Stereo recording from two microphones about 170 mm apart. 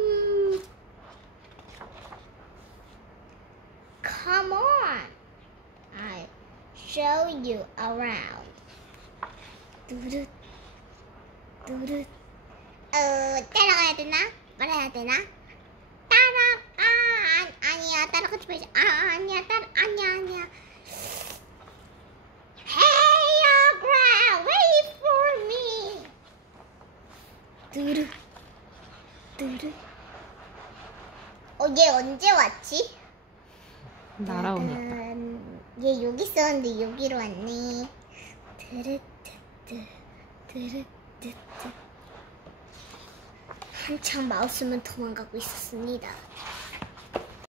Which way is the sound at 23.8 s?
60° right (ahead or behind).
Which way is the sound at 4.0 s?
65° right (ahead or behind).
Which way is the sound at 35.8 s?
70° right (ahead or behind).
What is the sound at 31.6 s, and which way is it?
A child's voice, 65° right (ahead or behind).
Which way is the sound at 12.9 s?
75° right (ahead or behind).